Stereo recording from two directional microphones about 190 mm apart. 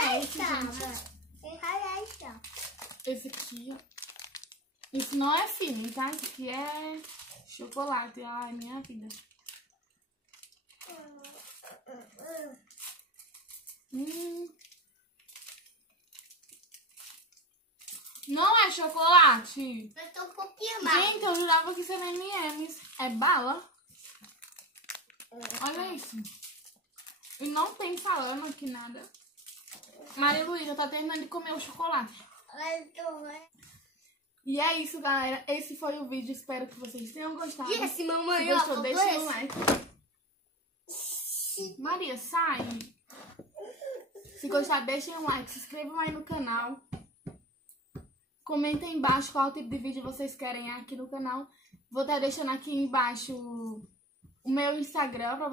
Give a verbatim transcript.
É esse, gente. Esse aqui, isso não é filme, tá? Isso aqui é chocolate. Ai, minha vida. Hum. Não é chocolate. Mas tô um pouquinho mais. Gente, eu jurava que isso era M e M's. É bala. Olha isso. E não tem salame aqui, nada. Maria Luísa tá terminando de comer o chocolate. E é isso, galera. Esse foi o vídeo. Espero que vocês tenham gostado. E esse, mamãe, se gostou, ó, deixa um like. Maria, sai. Se gostar, deixem um like. Se inscrevam aí no canal. Comentem embaixo qual tipo de vídeo vocês querem aqui no canal. Vou estar deixando aqui embaixo o meu Instagram pra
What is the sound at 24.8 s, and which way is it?
Crumpling, 10° left (ahead or behind).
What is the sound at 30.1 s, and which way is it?
A woman's voice, 20° left (ahead or behind).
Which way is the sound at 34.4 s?
15° left (ahead or behind).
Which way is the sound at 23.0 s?
20° left (ahead or behind).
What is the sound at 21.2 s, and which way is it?
A woman's voice, 20° left (ahead or behind).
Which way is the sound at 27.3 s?
25° left (ahead or behind).